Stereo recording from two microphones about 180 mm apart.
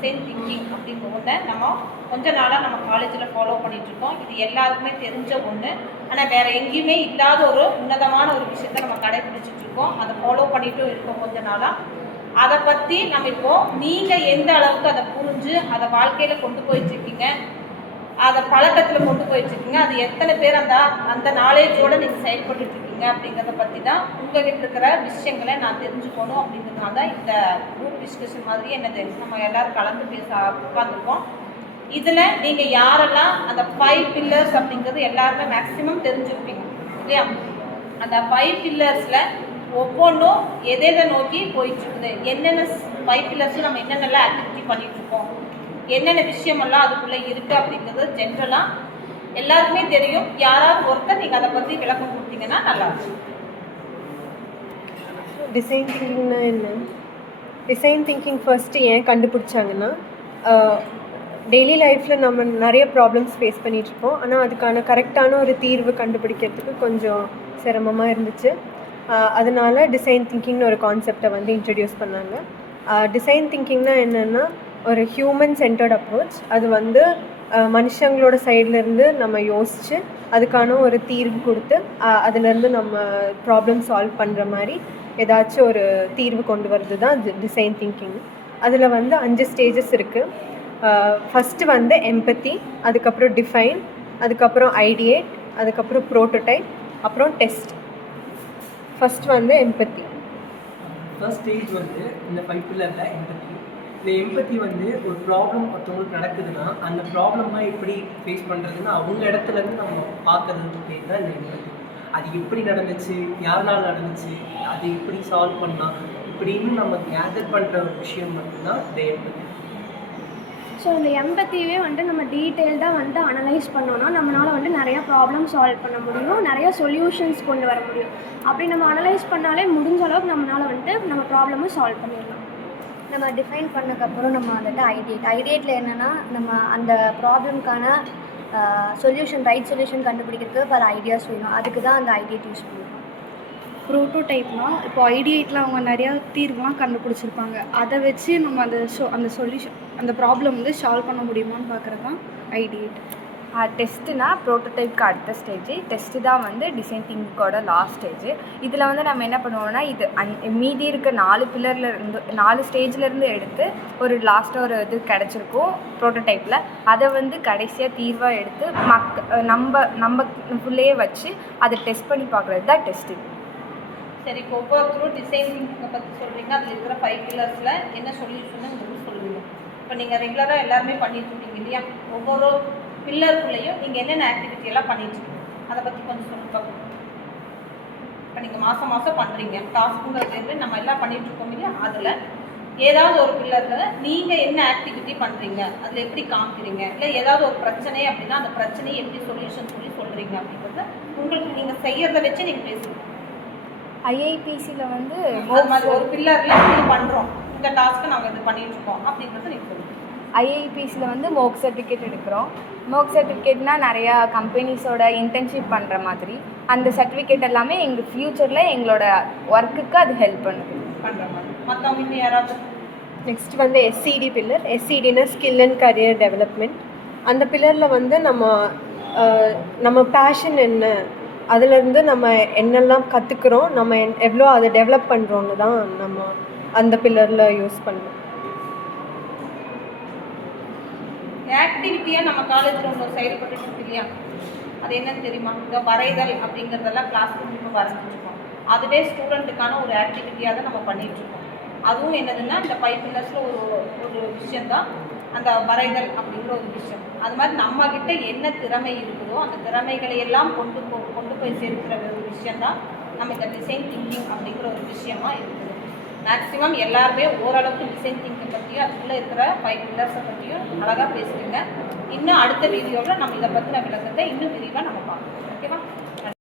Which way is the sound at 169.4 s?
10° right (ahead or behind).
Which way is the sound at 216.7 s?
10° right (ahead or behind).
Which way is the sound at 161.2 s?
10° right (ahead or behind).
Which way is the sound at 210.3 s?
10° right (ahead or behind).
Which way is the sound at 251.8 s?
45° left (ahead or behind).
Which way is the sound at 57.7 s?
20° left (ahead or behind).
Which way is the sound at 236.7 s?
20° left (ahead or behind).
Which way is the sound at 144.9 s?
55° right (ahead or behind).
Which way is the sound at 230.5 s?
20° left (ahead or behind).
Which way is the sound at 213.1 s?
10° right (ahead or behind).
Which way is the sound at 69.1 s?
20° left (ahead or behind).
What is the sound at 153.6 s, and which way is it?
A woman's voice, 10° right (ahead or behind).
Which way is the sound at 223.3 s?
20° left (ahead or behind).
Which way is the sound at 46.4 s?
50° left (ahead or behind).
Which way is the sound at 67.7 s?
15° left (ahead or behind).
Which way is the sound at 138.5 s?
50° left (ahead or behind).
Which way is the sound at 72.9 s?
20° left (ahead or behind).